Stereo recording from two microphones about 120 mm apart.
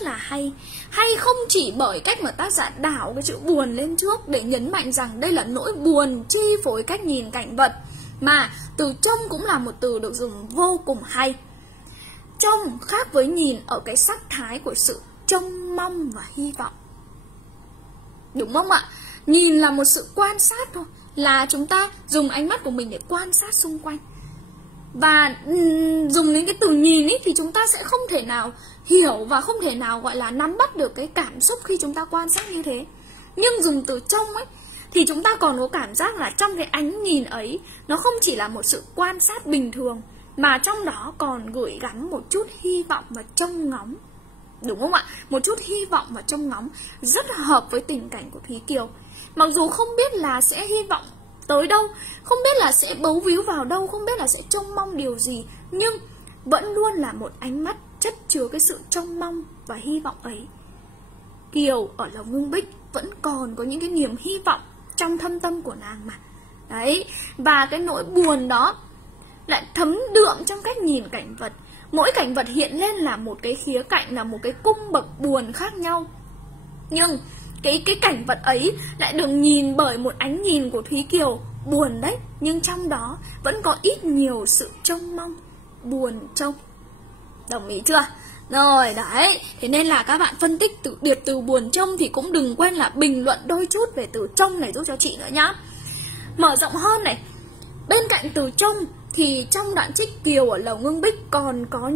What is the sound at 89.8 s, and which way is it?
A woman's voice, 55° right (ahead or behind).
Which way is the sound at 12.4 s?
20° right (ahead or behind).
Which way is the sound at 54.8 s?
20° right (ahead or behind).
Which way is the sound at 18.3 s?
25° right (ahead or behind).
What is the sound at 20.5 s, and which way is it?
A woman's voice, 25° right (ahead or behind).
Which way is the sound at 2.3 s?
25° right (ahead or behind).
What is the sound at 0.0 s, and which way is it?
A woman's voice, centre (ahead or behind).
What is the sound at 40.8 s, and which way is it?
A woman's voice, 15° right (ahead or behind).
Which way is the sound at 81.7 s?
20° right (ahead or behind).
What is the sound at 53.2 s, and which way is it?
A woman's voice, 20° right (ahead or behind).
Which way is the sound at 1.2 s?
35° right (ahead or behind).